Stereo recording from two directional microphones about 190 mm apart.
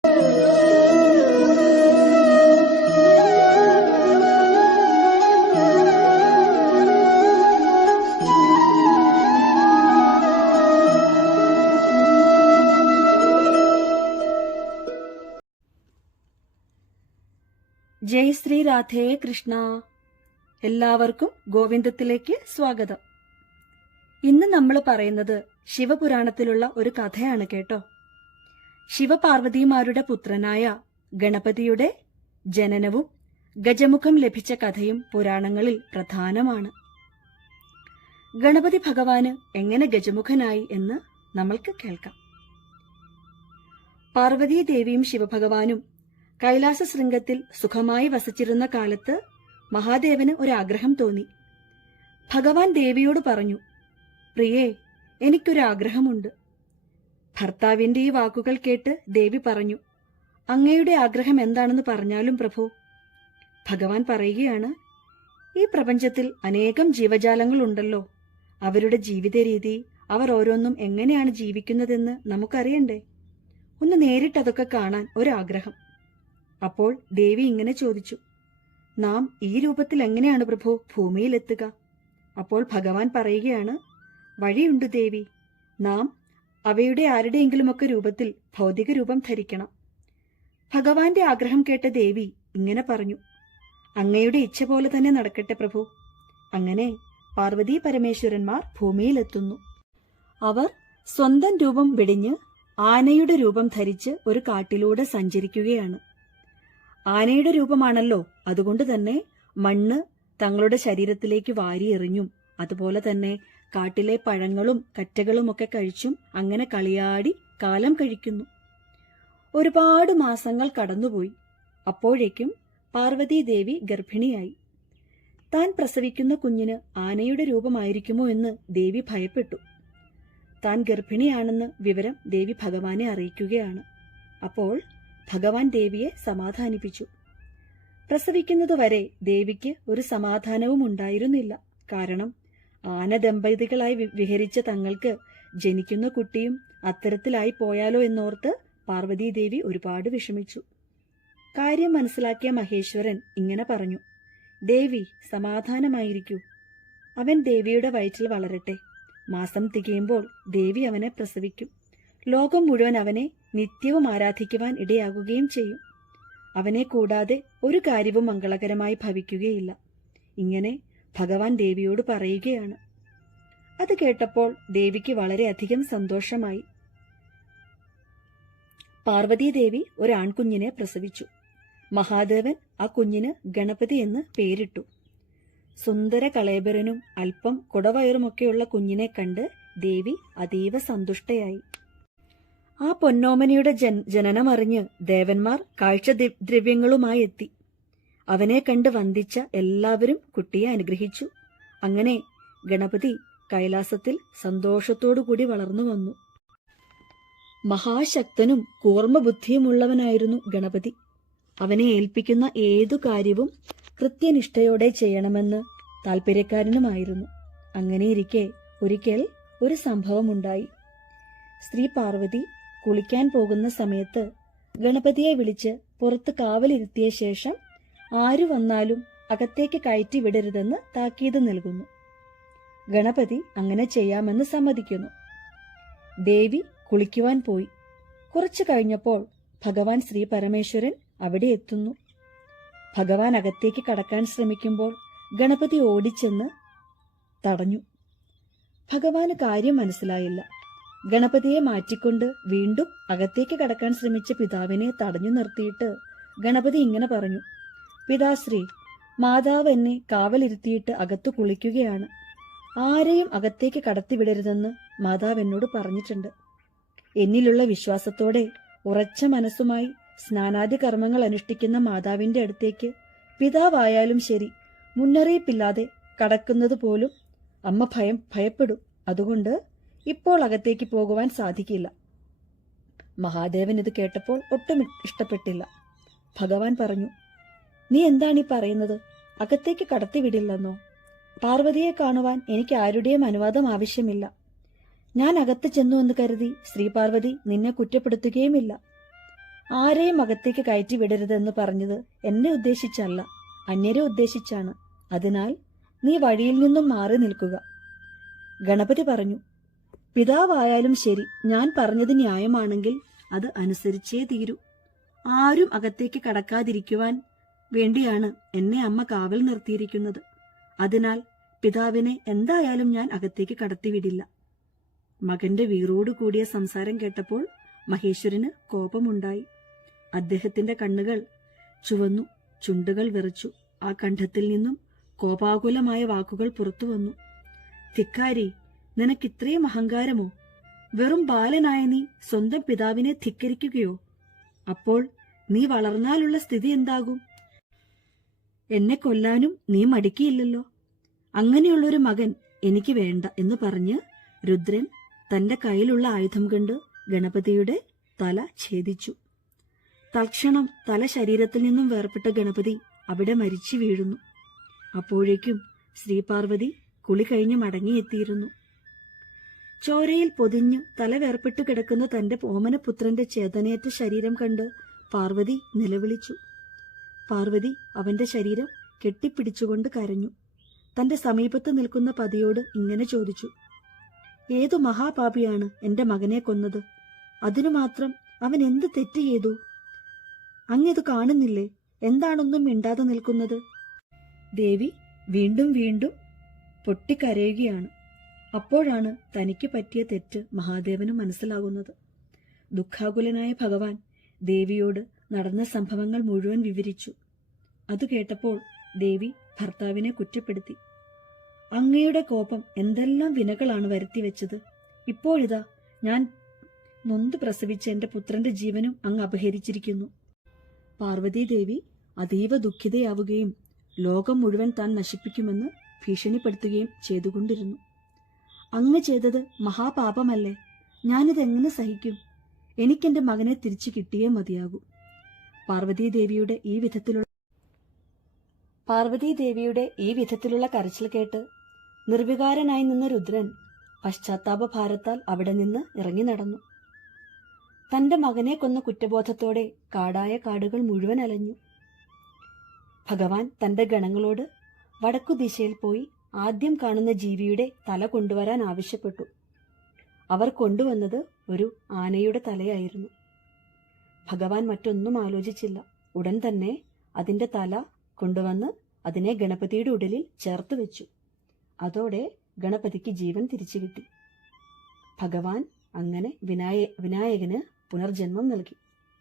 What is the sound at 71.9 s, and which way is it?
A woman's voice, 50° right (ahead or behind).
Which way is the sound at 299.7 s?
30° right (ahead or behind).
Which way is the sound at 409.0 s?
45° right (ahead or behind).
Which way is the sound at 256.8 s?
30° right (ahead or behind).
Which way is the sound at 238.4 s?
40° right (ahead or behind).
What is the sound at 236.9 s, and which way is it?
A woman's voice, 25° right (ahead or behind).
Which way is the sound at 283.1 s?
30° right (ahead or behind).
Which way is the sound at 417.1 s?
45° right (ahead or behind).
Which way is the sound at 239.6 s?
30° right (ahead or behind).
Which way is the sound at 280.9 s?
35° right (ahead or behind).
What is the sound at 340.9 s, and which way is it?
A woman's voice, 55° right (ahead or behind).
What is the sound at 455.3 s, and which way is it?
Speech, 45° right (ahead or behind).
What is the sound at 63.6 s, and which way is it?
A woman's voice, 50° right (ahead or behind).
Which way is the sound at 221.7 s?
30° right (ahead or behind).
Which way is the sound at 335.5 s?
55° right (ahead or behind).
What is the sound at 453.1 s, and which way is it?
Speech, 40° right (ahead or behind).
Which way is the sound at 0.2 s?
Centre (ahead or behind).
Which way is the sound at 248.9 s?
30° right (ahead or behind).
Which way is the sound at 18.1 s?
40° right (ahead or behind).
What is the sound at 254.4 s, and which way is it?
Speech, 25° right (ahead or behind).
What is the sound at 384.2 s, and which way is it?
A woman's voice, 50° right (ahead or behind).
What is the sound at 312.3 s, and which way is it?
A woman's voice, 40° right (ahead or behind).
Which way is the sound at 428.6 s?
30° right (ahead or behind).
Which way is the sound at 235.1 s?
5° left (ahead or behind).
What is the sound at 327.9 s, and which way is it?
Speech, 50° right (ahead or behind).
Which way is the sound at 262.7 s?
30° right (ahead or behind).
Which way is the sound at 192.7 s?
40° right (ahead or behind).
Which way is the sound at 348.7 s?
45° right (ahead or behind).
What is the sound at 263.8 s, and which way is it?
Speech, 30° right (ahead or behind).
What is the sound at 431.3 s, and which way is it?
Speech, 35° right (ahead or behind).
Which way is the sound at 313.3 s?
55° right (ahead or behind).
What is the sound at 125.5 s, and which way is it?
A woman's voice, 35° right (ahead or behind).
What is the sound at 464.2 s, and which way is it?
Speech, 40° right (ahead or behind).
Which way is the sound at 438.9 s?
25° right (ahead or behind).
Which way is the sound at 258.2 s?
30° right (ahead or behind).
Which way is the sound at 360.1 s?
45° right (ahead or behind).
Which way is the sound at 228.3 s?
40° right (ahead or behind).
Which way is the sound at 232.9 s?
35° right (ahead or behind).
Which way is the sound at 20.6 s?
50° right (ahead or behind).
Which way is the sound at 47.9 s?
50° right (ahead or behind).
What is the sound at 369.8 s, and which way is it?
Speech, 45° right (ahead or behind).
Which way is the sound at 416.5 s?
20° right (ahead or behind).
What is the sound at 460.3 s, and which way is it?
A woman's voice, 40° right (ahead or behind).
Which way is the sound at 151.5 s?
40° right (ahead or behind).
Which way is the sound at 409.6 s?
45° right (ahead or behind).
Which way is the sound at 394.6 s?
40° right (ahead or behind).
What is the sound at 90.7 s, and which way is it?
A woman's voice, 50° right (ahead or behind).